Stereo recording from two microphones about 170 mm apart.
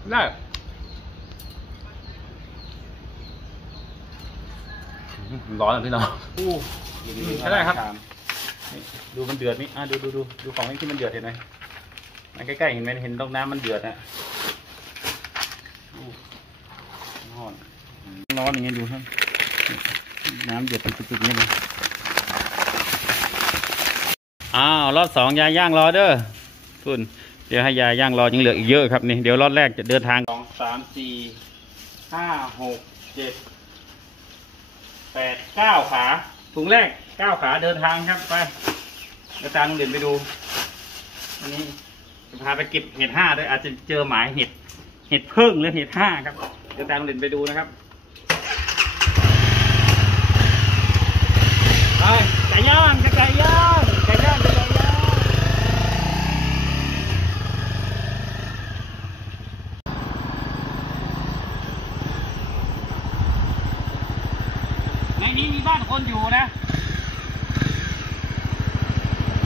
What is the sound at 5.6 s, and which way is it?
Speech, centre (ahead or behind).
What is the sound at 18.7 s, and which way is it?
Crumpling, 75° right (ahead or behind).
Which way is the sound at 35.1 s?
30° right (ahead or behind).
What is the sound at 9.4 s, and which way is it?
Speech, 5° right (ahead or behind).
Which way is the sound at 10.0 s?
15° right (ahead or behind).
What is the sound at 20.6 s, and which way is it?
Speech, 75° right (ahead or behind).